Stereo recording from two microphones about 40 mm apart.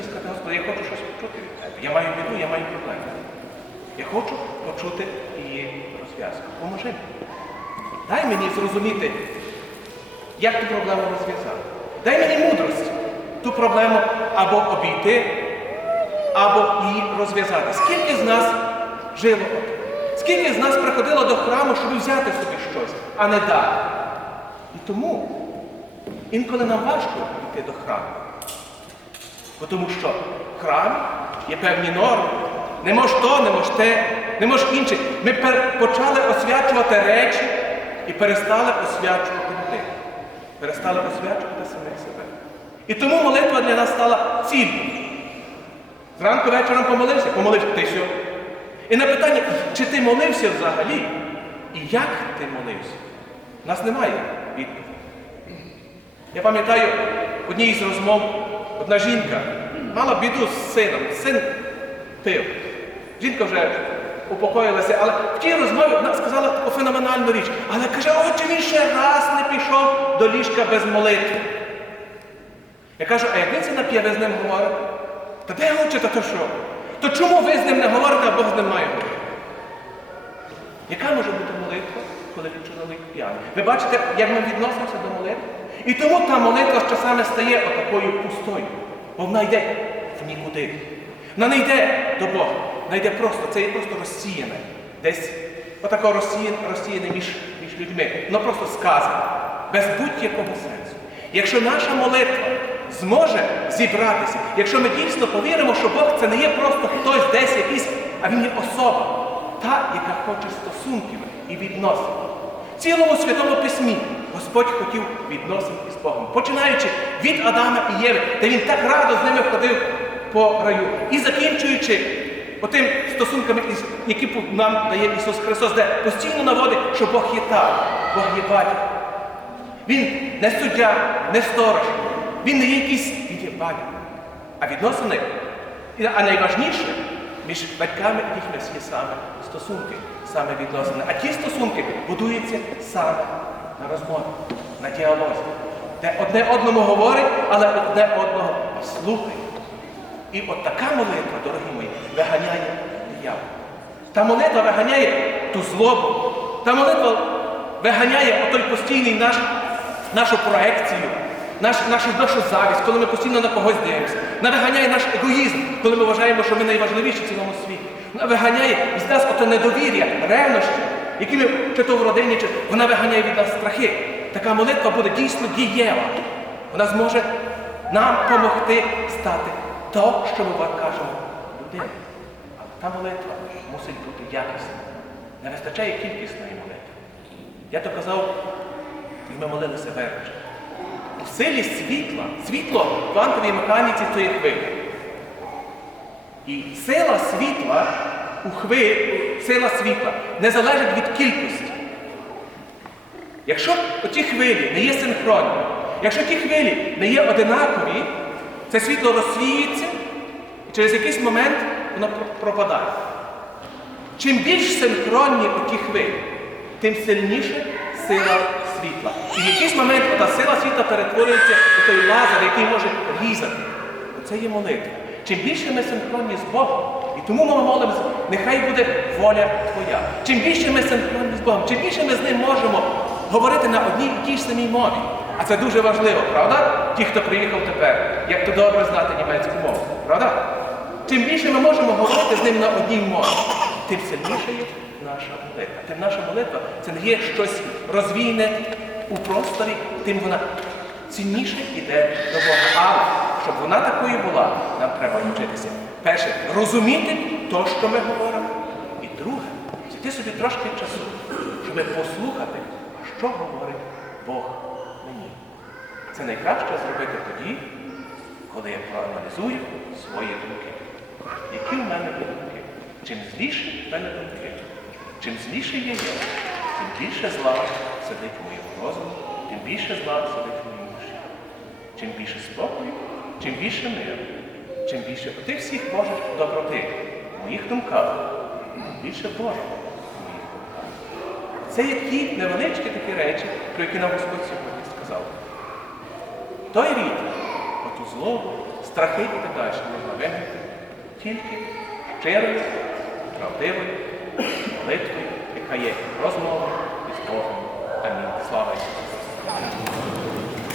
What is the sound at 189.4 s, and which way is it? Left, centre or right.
A man's voice, centre.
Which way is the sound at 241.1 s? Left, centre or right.
Centre.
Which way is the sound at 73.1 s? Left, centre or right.
Centre.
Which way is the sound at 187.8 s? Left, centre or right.
Centre.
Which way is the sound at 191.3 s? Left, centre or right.
Centre.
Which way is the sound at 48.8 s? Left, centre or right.
Centre.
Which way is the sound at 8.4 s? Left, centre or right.
Centre.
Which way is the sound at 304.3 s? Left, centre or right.
Left.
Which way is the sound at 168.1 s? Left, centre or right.
Centre.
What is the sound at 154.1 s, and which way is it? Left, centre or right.
A man's voice, centre.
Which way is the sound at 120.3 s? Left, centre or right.
Centre.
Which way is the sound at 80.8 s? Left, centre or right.
Centre.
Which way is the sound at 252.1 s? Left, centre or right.
Centre.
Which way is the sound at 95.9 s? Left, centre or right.
Centre.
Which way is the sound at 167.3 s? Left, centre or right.
Centre.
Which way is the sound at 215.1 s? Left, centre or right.
Centre.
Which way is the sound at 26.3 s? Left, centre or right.
Centre.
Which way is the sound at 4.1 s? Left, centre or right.
Left.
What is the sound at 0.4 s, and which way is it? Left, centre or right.
A man's voice, centre.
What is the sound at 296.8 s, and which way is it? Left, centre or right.
A man's voice, centre.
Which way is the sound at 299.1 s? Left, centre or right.
Centre.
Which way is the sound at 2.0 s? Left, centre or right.
Centre.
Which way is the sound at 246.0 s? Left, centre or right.
Centre.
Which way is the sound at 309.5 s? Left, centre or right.
Right.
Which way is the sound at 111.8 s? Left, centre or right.
Centre.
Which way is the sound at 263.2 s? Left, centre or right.
Centre.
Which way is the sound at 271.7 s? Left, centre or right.
Centre.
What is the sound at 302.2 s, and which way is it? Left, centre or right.
A man's voice, centre.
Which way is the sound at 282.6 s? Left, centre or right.
Centre.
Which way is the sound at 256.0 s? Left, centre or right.
Centre.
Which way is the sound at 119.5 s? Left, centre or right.
Centre.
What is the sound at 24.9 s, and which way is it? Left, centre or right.
A man's voice, centre.